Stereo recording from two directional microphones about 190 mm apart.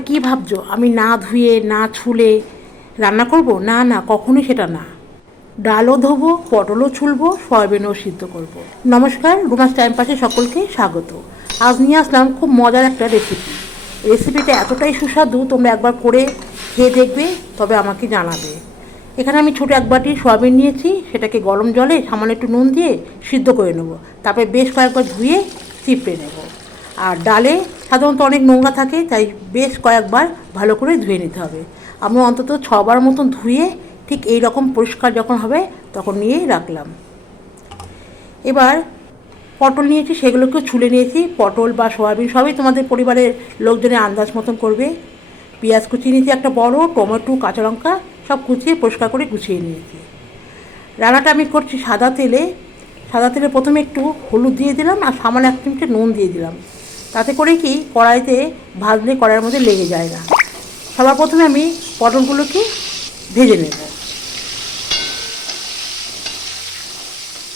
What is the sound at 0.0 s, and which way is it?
A woman's voice, 5° left (ahead or behind).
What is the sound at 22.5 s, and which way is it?
Speech, 5° left (ahead or behind).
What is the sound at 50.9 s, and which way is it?
Speech, 10° left (ahead or behind).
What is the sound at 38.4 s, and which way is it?
Speech, 15° left (ahead or behind).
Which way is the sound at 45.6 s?
10° left (ahead or behind).